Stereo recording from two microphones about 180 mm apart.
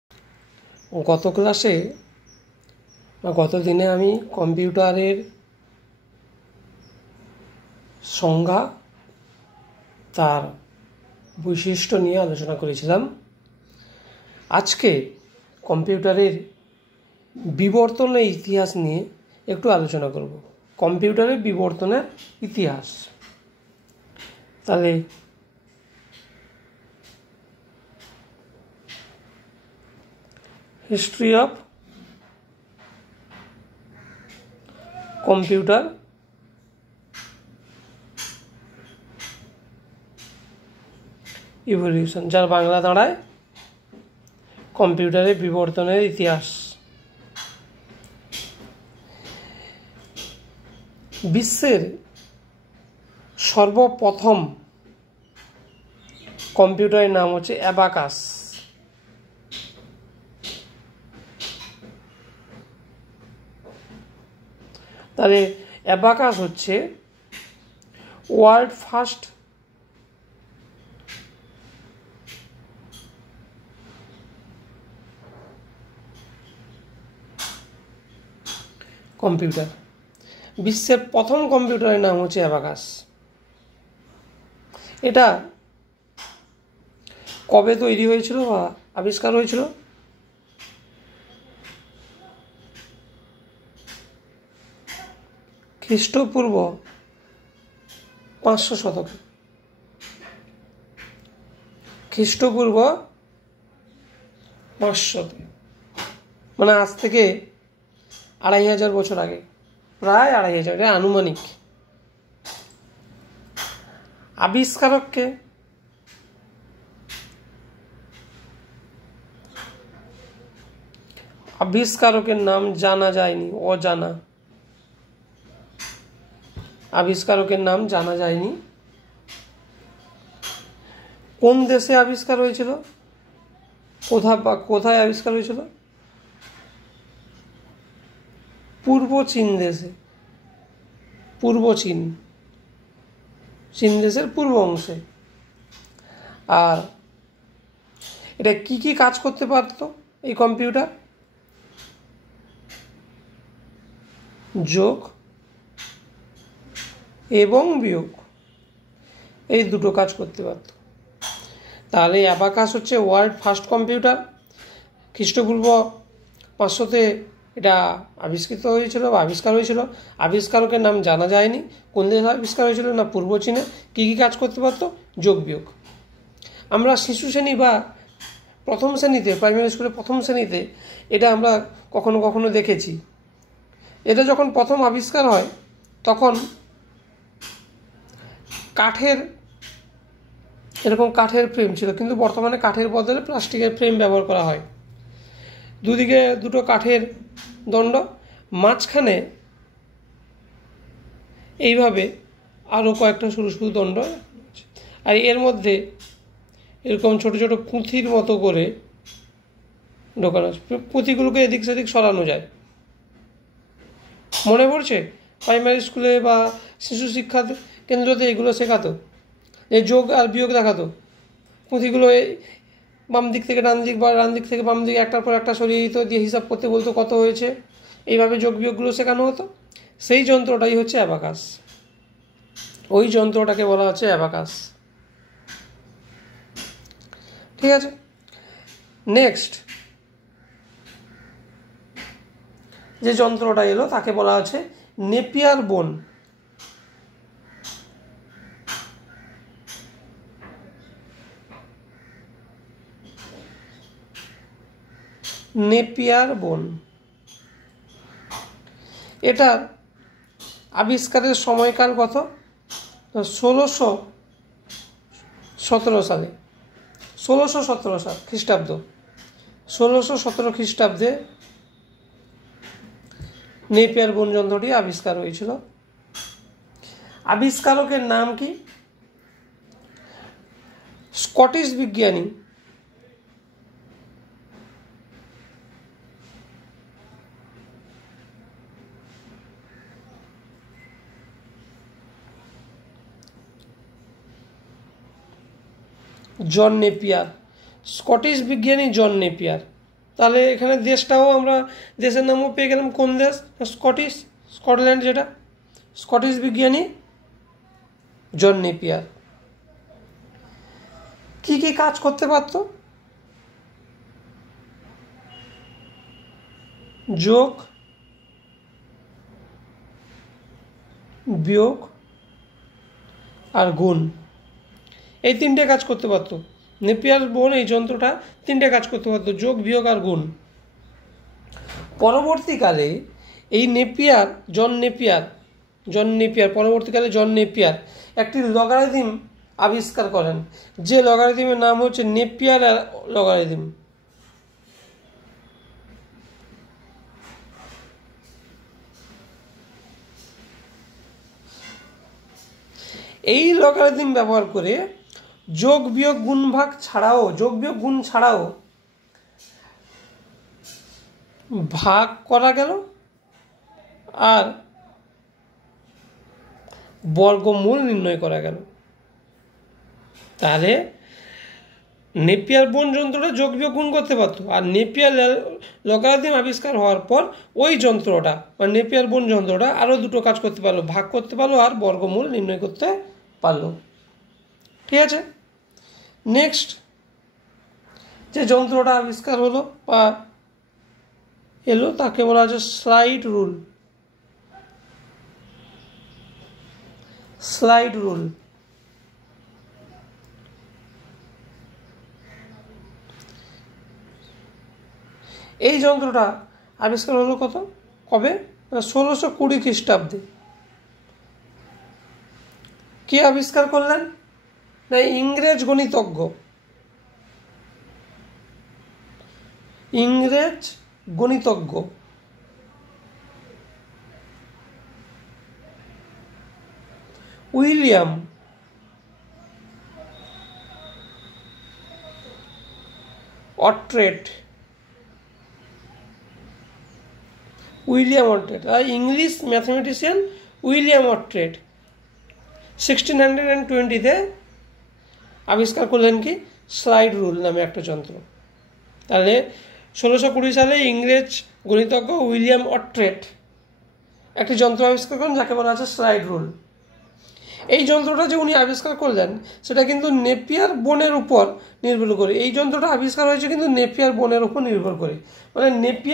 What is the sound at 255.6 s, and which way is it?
Speech, 20° left (ahead or behind).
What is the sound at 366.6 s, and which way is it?
Speech, 20° left (ahead or behind).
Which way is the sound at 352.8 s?
25° left (ahead or behind).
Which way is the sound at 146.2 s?
15° left (ahead or behind).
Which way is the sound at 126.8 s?
20° left (ahead or behind).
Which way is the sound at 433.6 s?
20° left (ahead or behind).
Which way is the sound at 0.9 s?
20° left (ahead or behind).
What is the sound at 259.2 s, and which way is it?
Speech, 20° left (ahead or behind).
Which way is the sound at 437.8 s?
20° left (ahead or behind).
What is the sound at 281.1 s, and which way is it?
Speech, 20° left (ahead or behind).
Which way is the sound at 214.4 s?
30° left (ahead or behind).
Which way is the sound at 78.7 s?
10° left (ahead or behind).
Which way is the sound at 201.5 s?
35° left (ahead or behind).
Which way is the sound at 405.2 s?
20° left (ahead or behind).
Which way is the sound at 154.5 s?
15° left (ahead or behind).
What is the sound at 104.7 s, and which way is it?
Speech, 40° left (ahead or behind).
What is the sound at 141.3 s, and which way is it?
A woman's voice, 20° left (ahead or behind).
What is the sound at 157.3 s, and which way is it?
Speech, 15° left (ahead or behind).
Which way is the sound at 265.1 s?
20° left (ahead or behind).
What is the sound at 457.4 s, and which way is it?
A woman's voice, 25° left (ahead or behind).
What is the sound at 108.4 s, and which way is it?
Speech, 20° left (ahead or behind).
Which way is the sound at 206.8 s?
30° left (ahead or behind).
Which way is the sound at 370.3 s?
35° left (ahead or behind).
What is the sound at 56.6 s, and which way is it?
Speech, 15° left (ahead or behind).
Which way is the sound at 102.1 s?
15° left (ahead or behind).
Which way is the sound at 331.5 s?
20° left (ahead or behind).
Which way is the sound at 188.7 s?
20° left (ahead or behind).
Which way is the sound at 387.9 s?
20° left (ahead or behind).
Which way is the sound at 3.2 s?
20° left (ahead or behind).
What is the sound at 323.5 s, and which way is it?
A woman's voice, 20° left (ahead or behind).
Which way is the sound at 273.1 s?
20° left (ahead or behind).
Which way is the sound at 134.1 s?
15° left (ahead or behind).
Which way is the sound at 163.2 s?
20° left (ahead or behind).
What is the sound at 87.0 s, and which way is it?
Speech, 15° left (ahead or behind).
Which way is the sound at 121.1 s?
15° left (ahead or behind).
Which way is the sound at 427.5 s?
20° left (ahead or behind).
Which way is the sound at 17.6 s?
20° left (ahead or behind).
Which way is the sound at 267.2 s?
20° left (ahead or behind).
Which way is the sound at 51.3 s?
15° left (ahead or behind).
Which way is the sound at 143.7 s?
25° left (ahead or behind).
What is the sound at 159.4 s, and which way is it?
Speech, 15° left (ahead or behind).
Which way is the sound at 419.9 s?
20° left (ahead or behind).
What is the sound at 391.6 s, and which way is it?
Speech, 25° left (ahead or behind).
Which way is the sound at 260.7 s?
20° left (ahead or behind).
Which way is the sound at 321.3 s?
20° left (ahead or behind).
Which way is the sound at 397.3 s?
20° left (ahead or behind).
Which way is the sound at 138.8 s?
10° left (ahead or behind).